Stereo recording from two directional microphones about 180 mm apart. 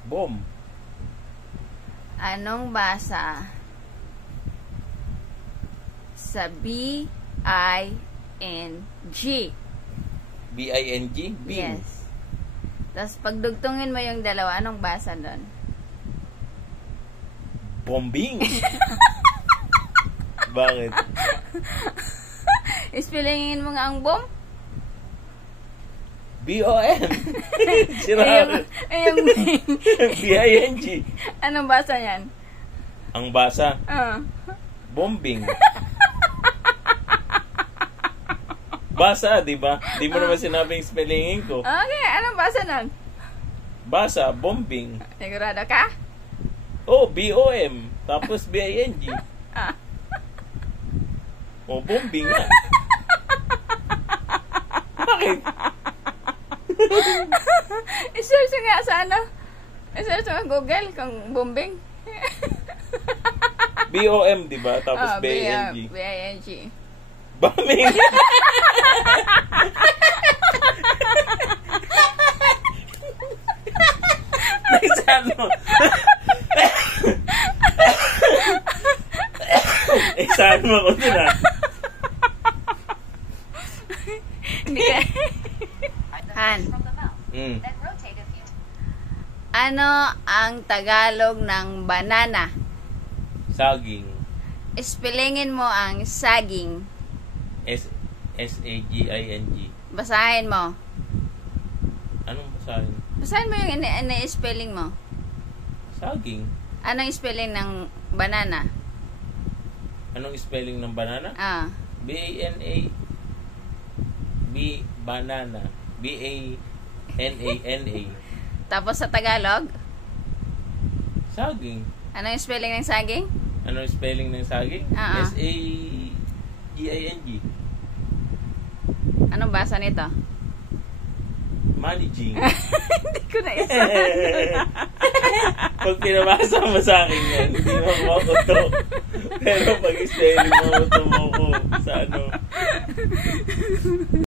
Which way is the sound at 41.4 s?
10° left (ahead or behind).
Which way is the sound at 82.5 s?
Centre (ahead or behind).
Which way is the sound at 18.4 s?
10° left (ahead or behind).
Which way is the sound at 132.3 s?
5° right (ahead or behind).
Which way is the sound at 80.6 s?
10° right (ahead or behind).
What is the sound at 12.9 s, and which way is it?
A woman's voice, 10° left (ahead or behind).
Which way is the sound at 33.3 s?
Centre (ahead or behind).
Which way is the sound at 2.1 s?
10° left (ahead or behind).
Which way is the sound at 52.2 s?
10° left (ahead or behind).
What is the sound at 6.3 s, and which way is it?
A woman's voice, 10° left (ahead or behind).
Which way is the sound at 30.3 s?
10° right (ahead or behind).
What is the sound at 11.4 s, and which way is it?
A woman's voice, 10° left (ahead or behind).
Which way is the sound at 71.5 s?
20° left (ahead or behind).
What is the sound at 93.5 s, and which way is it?
A woman's voice, 5° right (ahead or behind).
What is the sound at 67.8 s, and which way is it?
Speech, 5° left (ahead or behind).